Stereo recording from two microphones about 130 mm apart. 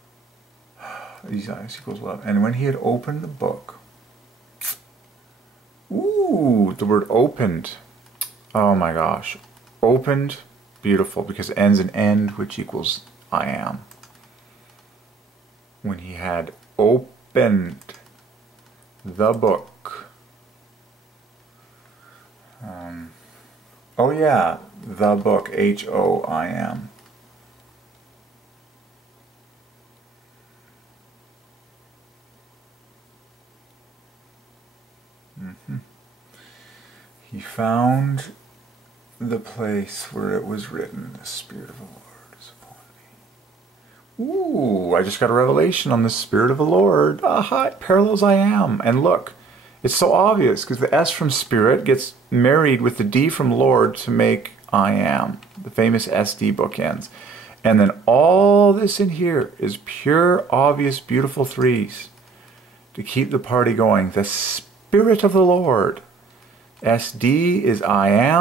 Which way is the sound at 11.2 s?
15° left (ahead or behind).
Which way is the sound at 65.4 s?
5° left (ahead or behind).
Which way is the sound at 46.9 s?
10° left (ahead or behind).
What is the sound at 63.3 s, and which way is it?
Speech, 5° left (ahead or behind).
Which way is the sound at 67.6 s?
10° left (ahead or behind).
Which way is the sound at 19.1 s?
Centre (ahead or behind).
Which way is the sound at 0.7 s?
Centre (ahead or behind).